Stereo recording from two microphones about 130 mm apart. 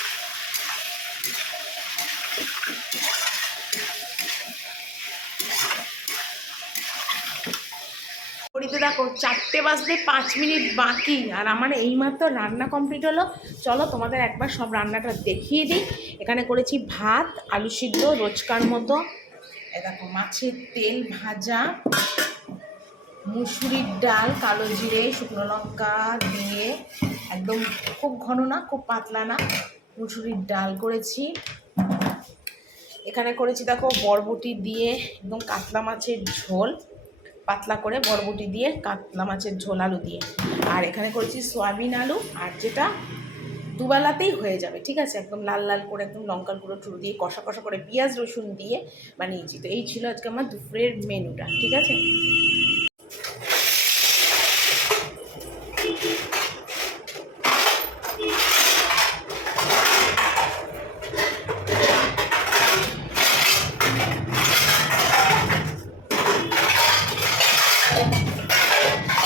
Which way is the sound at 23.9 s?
30° right (ahead or behind).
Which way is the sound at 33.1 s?
25° right (ahead or behind).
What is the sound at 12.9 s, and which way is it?
Speech, 5° right (ahead or behind).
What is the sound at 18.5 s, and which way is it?
A woman's voice, 20° right (ahead or behind).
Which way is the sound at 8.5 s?
5° right (ahead or behind).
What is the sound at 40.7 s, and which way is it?
A woman's voice, 20° right (ahead or behind).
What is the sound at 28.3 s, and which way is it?
A woman's voice, 25° right (ahead or behind).